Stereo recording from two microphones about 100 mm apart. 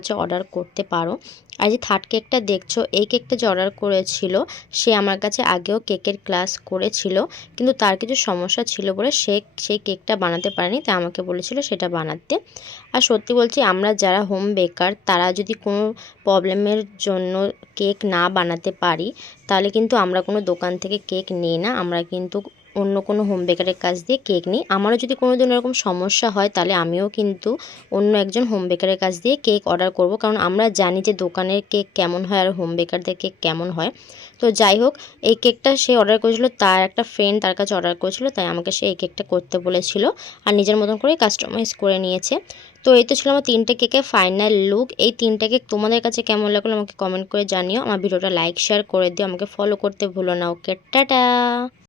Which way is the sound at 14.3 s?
20° left (ahead or behind).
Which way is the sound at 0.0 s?
50° left (ahead or behind).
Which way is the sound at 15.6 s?
15° left (ahead or behind).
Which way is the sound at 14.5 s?
35° left (ahead or behind).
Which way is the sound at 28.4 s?
15° left (ahead or behind).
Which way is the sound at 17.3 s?
25° left (ahead or behind).